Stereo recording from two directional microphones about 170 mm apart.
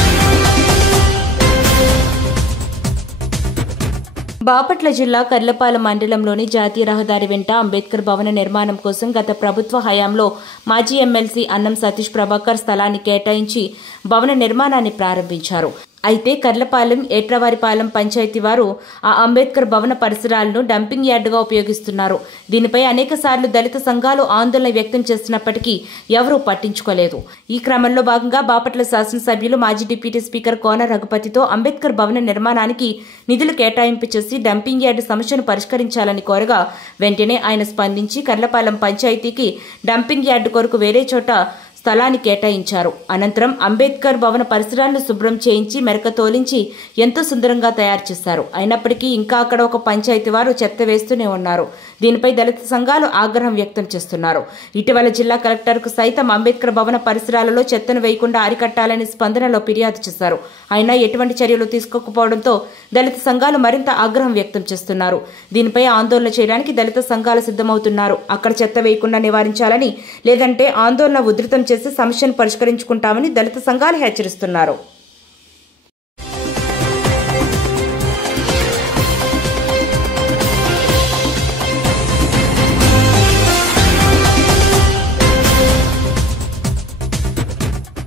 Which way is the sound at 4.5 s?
15° left (ahead or behind).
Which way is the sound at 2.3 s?
Centre (ahead or behind).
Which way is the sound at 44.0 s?
20° left (ahead or behind).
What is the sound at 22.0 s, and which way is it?
A woman's voice, 25° left (ahead or behind).